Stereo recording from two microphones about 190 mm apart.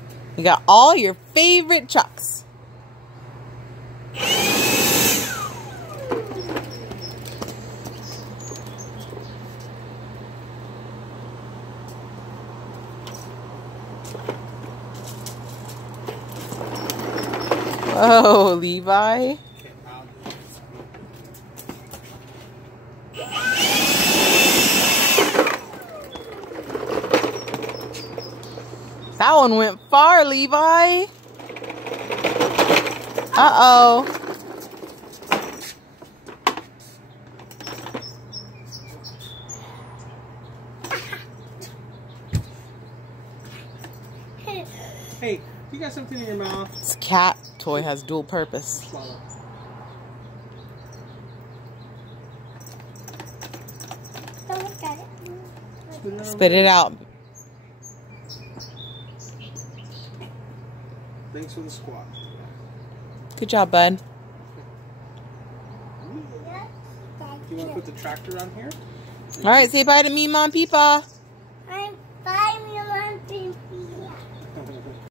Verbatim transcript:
You got all your favorite trucks. Oh, Levi. That one went far, Levi. Uh-oh. Hey, you got something in your mouth? This cat toy has dual purpose. Swallow. Don't look at it. Spit it out. Thanks for the squat. Good job, bud. Do you want to put the tractor on here? All right, say bye to Mima and Peepa.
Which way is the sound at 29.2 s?
25° left (ahead or behind).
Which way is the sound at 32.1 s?
40° left (ahead or behind).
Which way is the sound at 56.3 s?
30° left (ahead or behind).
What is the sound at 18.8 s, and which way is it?
A woman's voice, 20° left (ahead or behind).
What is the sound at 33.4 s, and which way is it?
A woman's voice, 20° left (ahead or behind).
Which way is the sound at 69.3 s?
25° left (ahead or behind).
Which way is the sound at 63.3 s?
30° left (ahead or behind).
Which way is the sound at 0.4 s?
25° left (ahead or behind).